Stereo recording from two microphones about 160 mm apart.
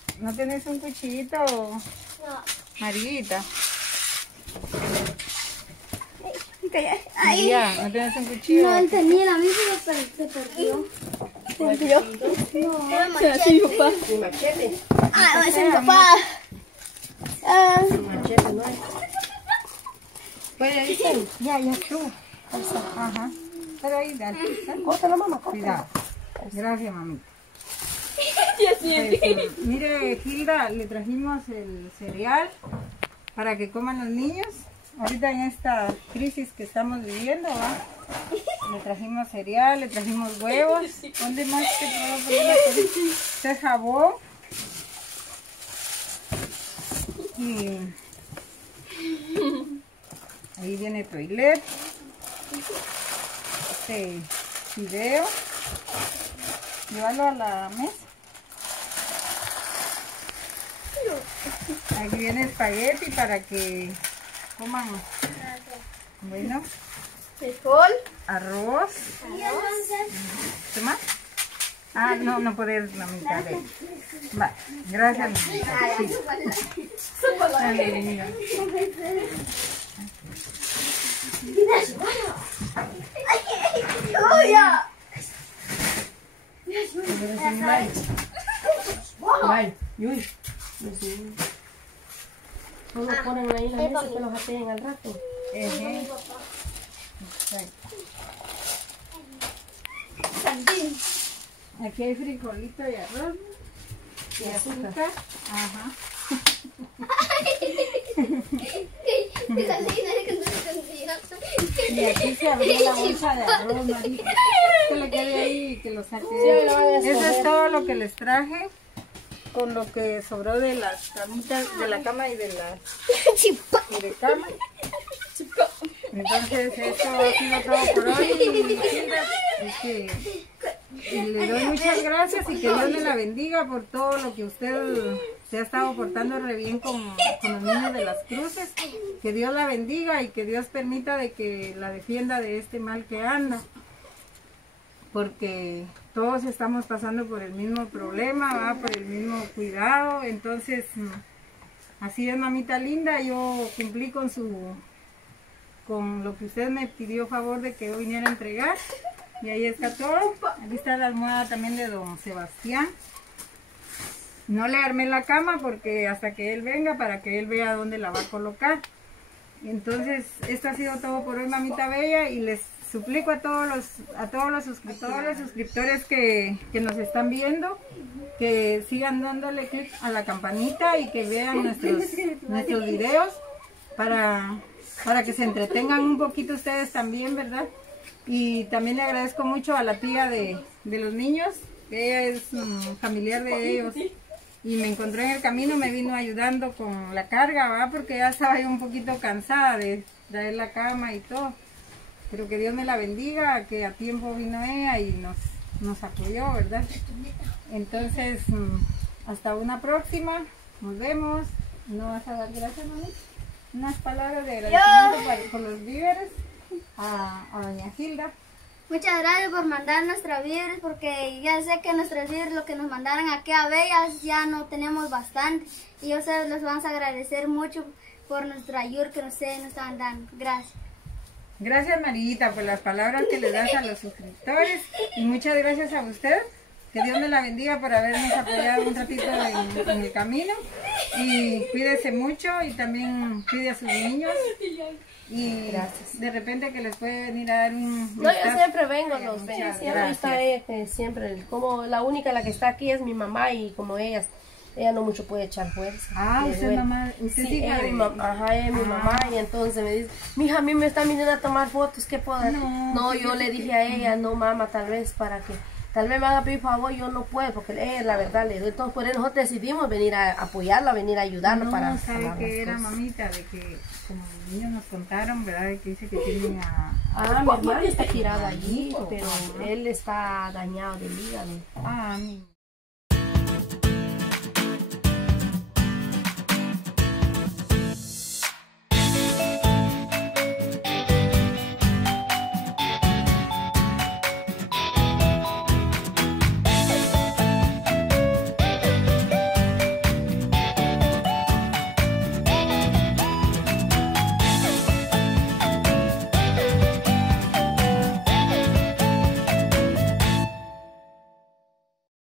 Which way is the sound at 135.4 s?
10° left (ahead or behind).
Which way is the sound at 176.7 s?
15° left (ahead or behind).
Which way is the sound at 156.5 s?
5° left (ahead or behind).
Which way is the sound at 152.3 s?
15° left (ahead or behind).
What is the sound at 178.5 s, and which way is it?
Speech, 20° left (ahead or behind).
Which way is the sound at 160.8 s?
25° left (ahead or behind).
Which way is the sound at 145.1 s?
20° left (ahead or behind).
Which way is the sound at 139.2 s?
20° left (ahead or behind).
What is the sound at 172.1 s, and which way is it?
Speech, 5° left (ahead or behind).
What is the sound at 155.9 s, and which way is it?
Speech, 15° left (ahead or behind).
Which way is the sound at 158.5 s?
10° left (ahead or behind).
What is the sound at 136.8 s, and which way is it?
Speech, centre (ahead or behind).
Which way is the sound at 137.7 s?
15° left (ahead or behind).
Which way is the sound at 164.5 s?
Centre (ahead or behind).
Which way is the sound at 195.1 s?
85° left.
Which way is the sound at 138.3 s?
Centre (ahead or behind).